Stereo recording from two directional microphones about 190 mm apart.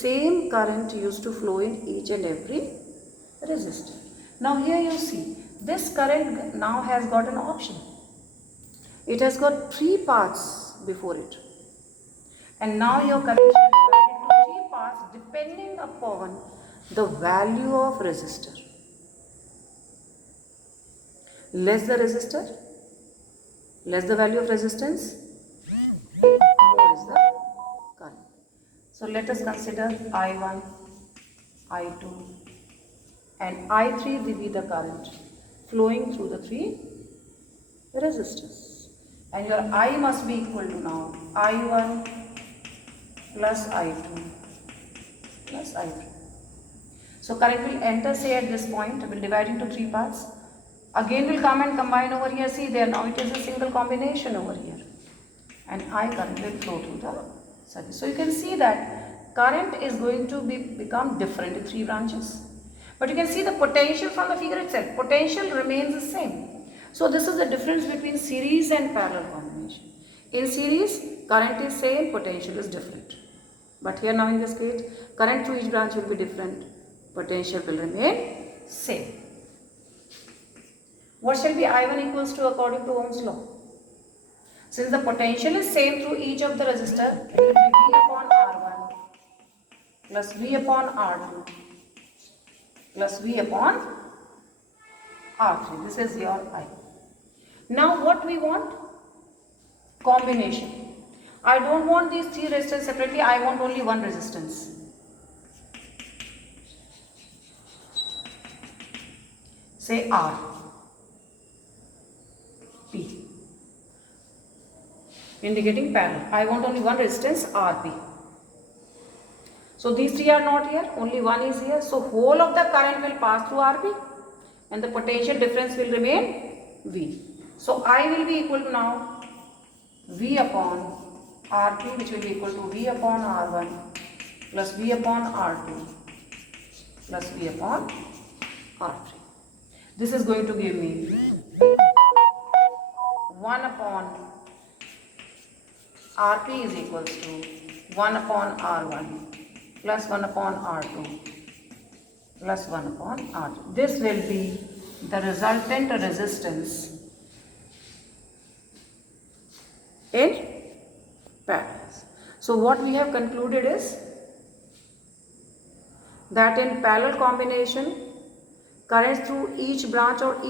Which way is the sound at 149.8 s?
5° right (ahead or behind).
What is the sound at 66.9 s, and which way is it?
A woman's voice, 25° right (ahead or behind).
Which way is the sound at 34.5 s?
30° right (ahead or behind).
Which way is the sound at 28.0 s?
20° right (ahead or behind).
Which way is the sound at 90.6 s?
20° right (ahead or behind).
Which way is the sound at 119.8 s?
30° right (ahead or behind).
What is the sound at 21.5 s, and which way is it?
A woman's voice, 20° right (ahead or behind).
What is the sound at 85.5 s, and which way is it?
A woman's voice, 25° right (ahead or behind).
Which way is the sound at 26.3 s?
70° right (ahead or behind).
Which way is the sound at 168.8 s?
20° right (ahead or behind).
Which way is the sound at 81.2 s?
30° right (ahead or behind).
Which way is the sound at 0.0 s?
20° right (ahead or behind).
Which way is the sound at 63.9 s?
5° right (ahead or behind).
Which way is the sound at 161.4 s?
20° right (ahead or behind).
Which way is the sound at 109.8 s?
5° right (ahead or behind).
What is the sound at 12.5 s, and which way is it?
A woman's voice, 10° right (ahead or behind).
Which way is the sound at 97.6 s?
40° right (ahead or behind).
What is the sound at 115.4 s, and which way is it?
A woman's voice, 40° right (ahead or behind).